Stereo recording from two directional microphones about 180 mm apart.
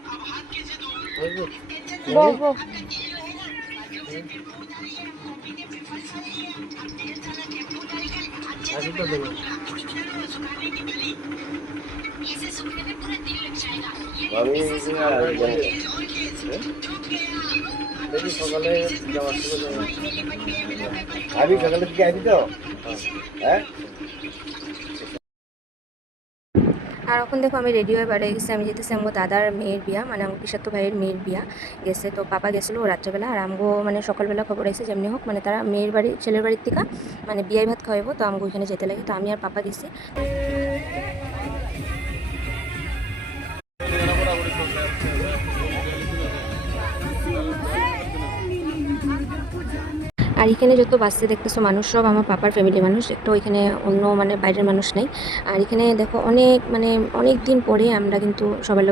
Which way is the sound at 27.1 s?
15° right (ahead or behind).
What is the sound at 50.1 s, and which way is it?
Speech, 30° right (ahead or behind).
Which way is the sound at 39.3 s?
25° right (ahead or behind).